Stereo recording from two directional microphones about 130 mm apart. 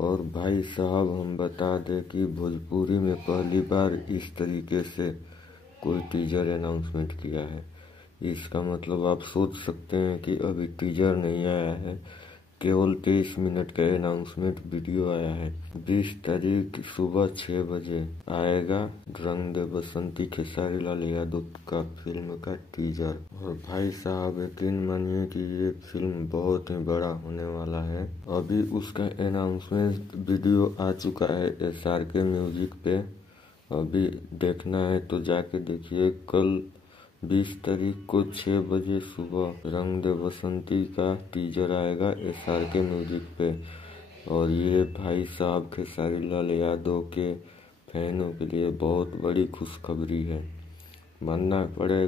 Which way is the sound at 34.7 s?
40° left (ahead or behind).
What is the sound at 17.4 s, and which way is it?
Speech, 40° left (ahead or behind).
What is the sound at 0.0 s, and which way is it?
Speech, 35° left (ahead or behind).